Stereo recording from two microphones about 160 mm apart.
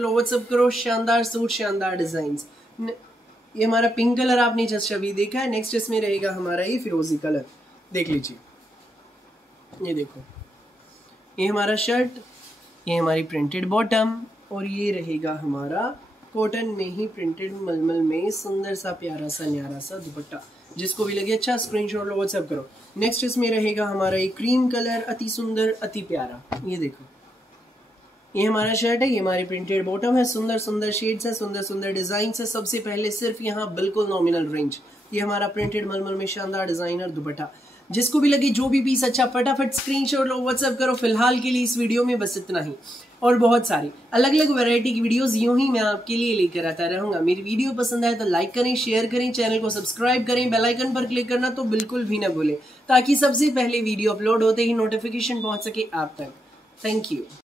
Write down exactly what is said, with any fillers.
WhatsApp करो, शानदार suit, शानदार डिजाइन्स। ये हमारा पिंक कलर आपने जस्ट अभी देखा है। नेक्स्ट इसमें रहेगा हमारा ये फिरोजी कलर, देख लीजिए, ये देखो, ये हमारा शर्ट, ये हमारी प्रिंटेड बॉटम, और ये रहेगा हमारा कॉटन में ही प्रिंटेड मलमल में सुंदर सा प्यारा सा न्यारा सा दुपट्टा। जिसको भी लगे अच्छा स्क्रीनशॉट लो, व्हाट्सएप करो। नेक्स्ट इसमें रहेगा हमारा ये क्रीम कलर, अति सुंदर, अति प्यारा, ये देखो, ये हमारा शर्ट है, ये हमारी प्रिंटेड बॉटम है, सुंदर सुंदर शेड्स है, सुंदर सुंदर डिजाइन है। सबसे पहले सिर्फ यहाँ बिल्कुल नॉमिनल रेंज, ये हमारा प्रिंटेड मलमल में शानदार डिजाइनर दुपट्टा। जिसको भी लगे जो भी पीस अच्छा फटाफट स्क्रीनशॉट लो, व्हाट्सएप करो। फिलहाल के लिए इस वीडियो में बस इतना ही, और बहुत सारी अलग अलग वैरायटी की वीडियोस यूं ही मैं आपके लिए लेकर आता रहूंगा। मेरी वीडियो पसंद आए तो लाइक करें, शेयर करें, चैनल को सब्सक्राइब करें, बेल आइकन पर क्लिक करना तो बिल्कुल भी ना भूलें, ताकि सबसे पहले वीडियो अपलोड होते ही नोटिफिकेशन पहुंच सके आप तक। Thank you.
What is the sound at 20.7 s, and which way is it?
Speech, 5° left (ahead or behind).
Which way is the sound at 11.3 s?
5° left (ahead or behind).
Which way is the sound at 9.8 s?
15° left (ahead or behind).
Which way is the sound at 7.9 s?
20° left (ahead or behind).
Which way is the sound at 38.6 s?
Centre (ahead or behind).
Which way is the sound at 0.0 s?
Centre (ahead or behind).